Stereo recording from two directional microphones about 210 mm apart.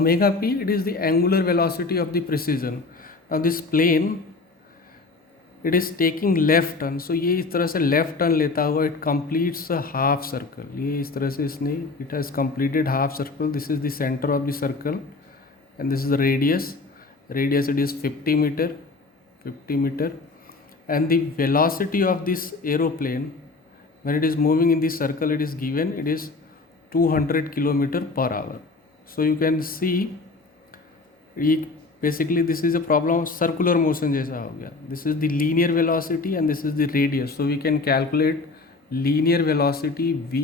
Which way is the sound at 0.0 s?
45° left (ahead or behind).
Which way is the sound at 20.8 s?
45° left (ahead or behind).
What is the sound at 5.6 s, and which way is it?
Speech, 45° left (ahead or behind).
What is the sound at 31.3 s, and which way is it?
Speech, 40° left (ahead or behind).